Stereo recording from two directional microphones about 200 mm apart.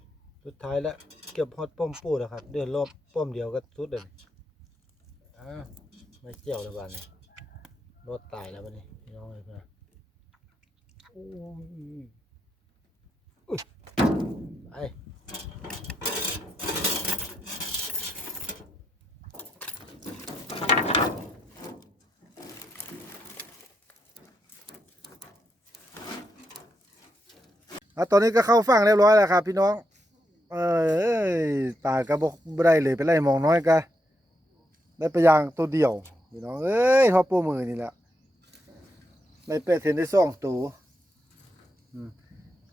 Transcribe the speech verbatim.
สุดท้ายแล้วเก็บฮอตป้อมปูแล้วครับเดินรอบป้อมเดียวก็สุดเลยอ่าไม่เจียวแล้วบ้านนี้รถตายแล้วบ้านนี้น้องเลยนะโอ้ยไปอ่ะตอนนี้ก็เข้าฝั่งเรียบร้อยแล้วครับพี่น้องเอ้ยตายก็บอกไม่ได้เลยไปไล่มองน้อยก็ได้ไปยางตัวเดียวพี่น้องเอ้ยท็อปโปมือนี่แหละในเป็ดเห็นได้สองตัว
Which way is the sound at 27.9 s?
15° right (ahead or behind).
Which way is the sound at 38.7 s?
20° right (ahead or behind).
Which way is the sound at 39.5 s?
15° right (ahead or behind).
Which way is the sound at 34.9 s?
15° right (ahead or behind).